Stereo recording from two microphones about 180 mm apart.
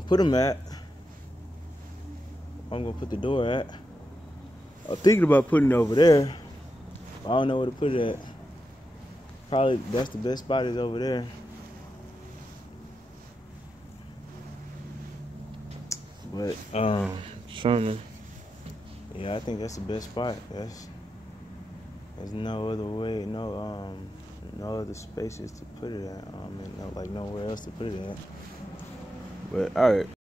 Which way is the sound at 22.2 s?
25° left (ahead or behind).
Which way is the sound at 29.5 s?
Centre (ahead or behind).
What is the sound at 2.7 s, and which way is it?
Speech, 25° left (ahead or behind).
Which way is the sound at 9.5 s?
30° left (ahead or behind).